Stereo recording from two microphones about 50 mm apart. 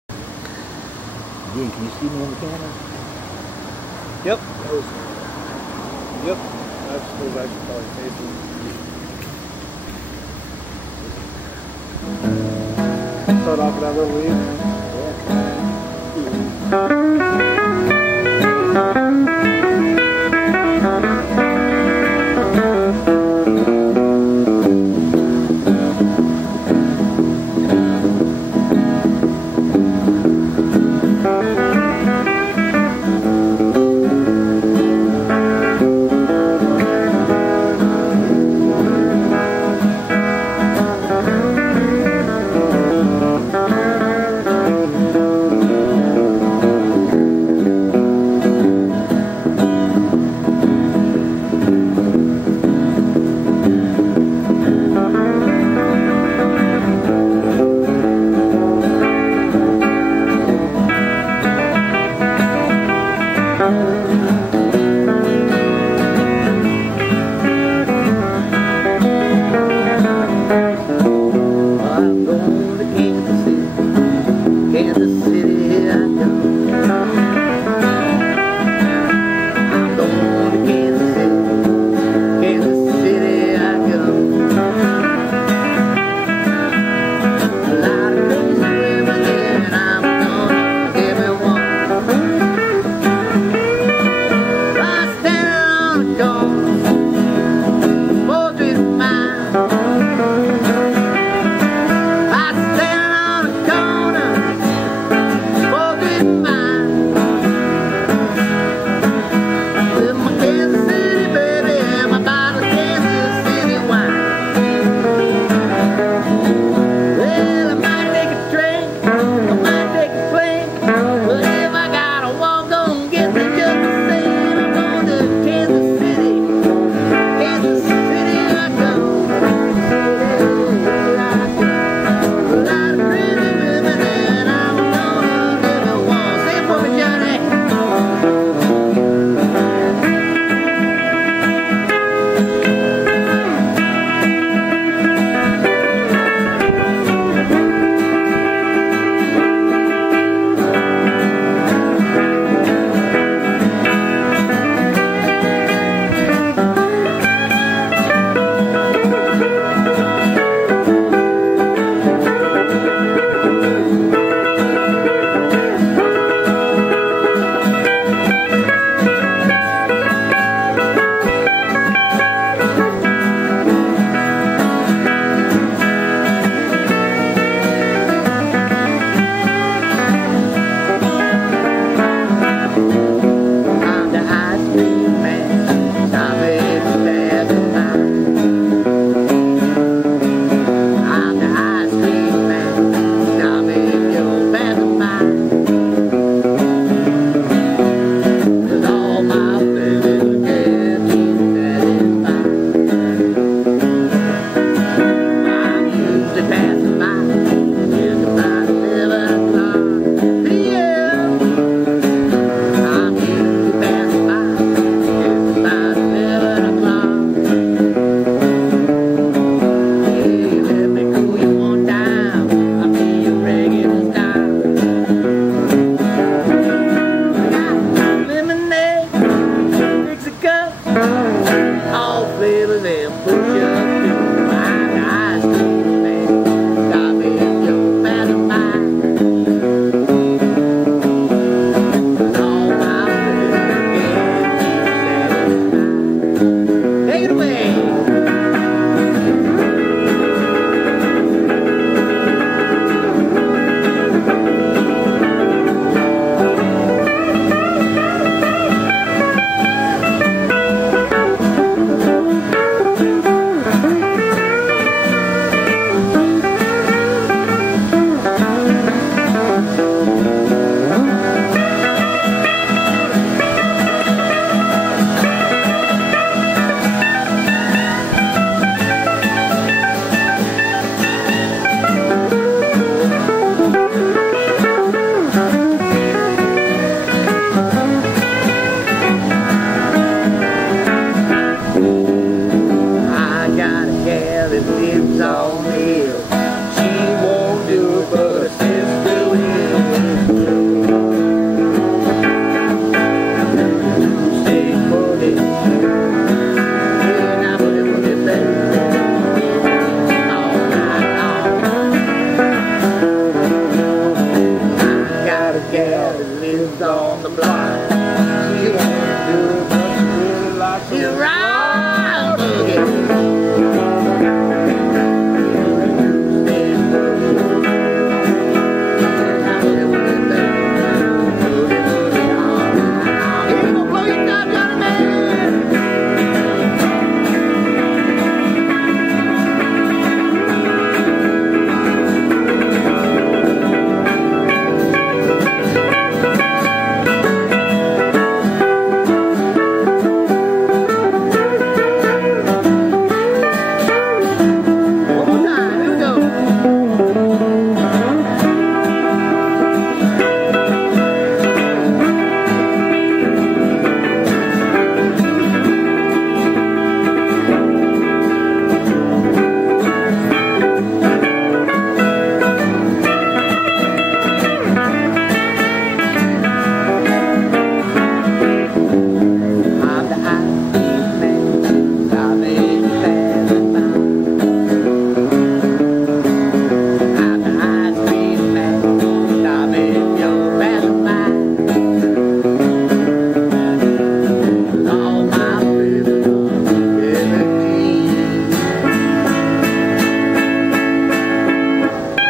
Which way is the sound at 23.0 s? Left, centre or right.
Centre.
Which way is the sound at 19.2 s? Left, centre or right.
Centre.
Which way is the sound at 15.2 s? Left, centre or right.
Right.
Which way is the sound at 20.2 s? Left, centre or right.
Centre.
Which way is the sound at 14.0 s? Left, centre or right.
Right.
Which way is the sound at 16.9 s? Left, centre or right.
Centre.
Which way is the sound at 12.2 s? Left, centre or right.
Right.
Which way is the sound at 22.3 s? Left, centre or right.
Centre.